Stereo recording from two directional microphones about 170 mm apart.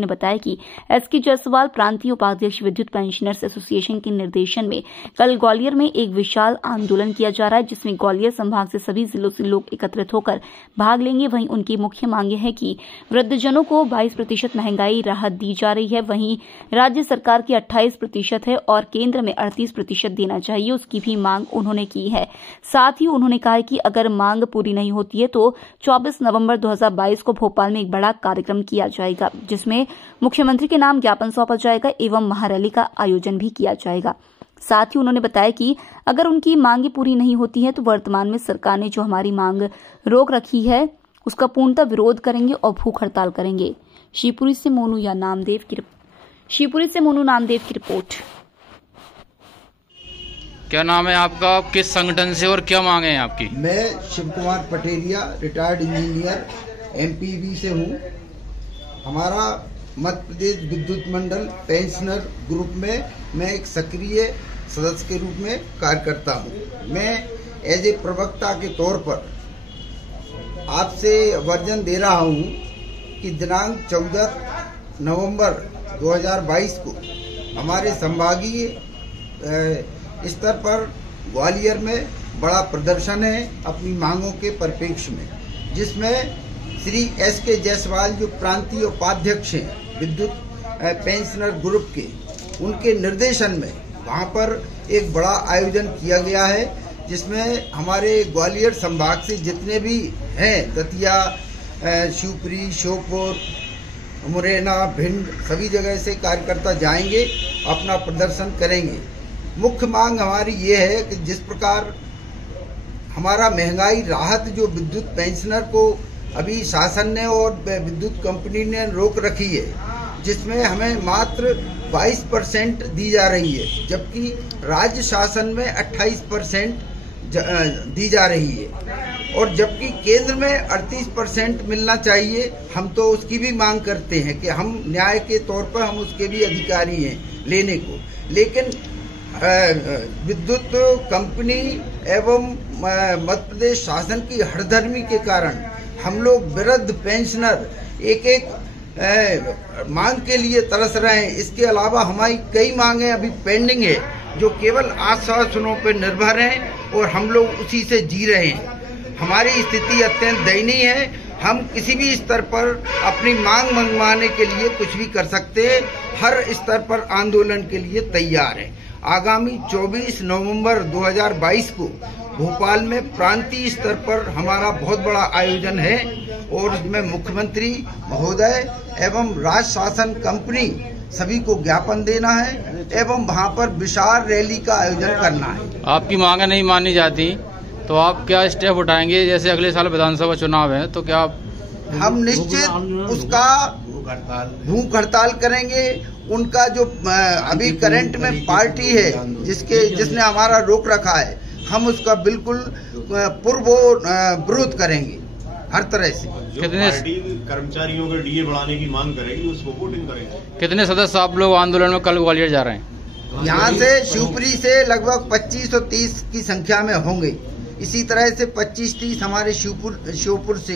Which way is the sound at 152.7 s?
10° right (ahead or behind).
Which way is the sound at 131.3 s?
10° left (ahead or behind).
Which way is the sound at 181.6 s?
5° right (ahead or behind).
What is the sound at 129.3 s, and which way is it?
A man's voice, 10° right (ahead or behind).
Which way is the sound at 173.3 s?
10° right (ahead or behind).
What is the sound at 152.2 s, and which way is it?
A man's voice, 10° left (ahead or behind).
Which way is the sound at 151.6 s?
10° right (ahead or behind).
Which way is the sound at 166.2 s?
10° right (ahead or behind).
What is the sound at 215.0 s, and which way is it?
Speech, 25° left (ahead or behind).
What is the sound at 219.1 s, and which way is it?
A man's voice, 5° left (ahead or behind).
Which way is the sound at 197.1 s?
Centre (ahead or behind).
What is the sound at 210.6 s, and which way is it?
A man's voice, centre (ahead or behind).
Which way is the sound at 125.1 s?
10° right (ahead or behind).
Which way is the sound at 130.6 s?
10° right (ahead or behind).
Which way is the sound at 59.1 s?
30° right (ahead or behind).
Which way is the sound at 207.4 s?
35° left (ahead or behind).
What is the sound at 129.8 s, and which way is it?
Speech, 10° left (ahead or behind).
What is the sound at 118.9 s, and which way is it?
A man's voice, 5° right (ahead or behind).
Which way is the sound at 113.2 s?
10° right (ahead or behind).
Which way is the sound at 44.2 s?
25° left (ahead or behind).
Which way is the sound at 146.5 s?
10° right (ahead or behind).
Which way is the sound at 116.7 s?
10° right (ahead or behind).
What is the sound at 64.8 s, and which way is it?
Speech, 10° right (ahead or behind).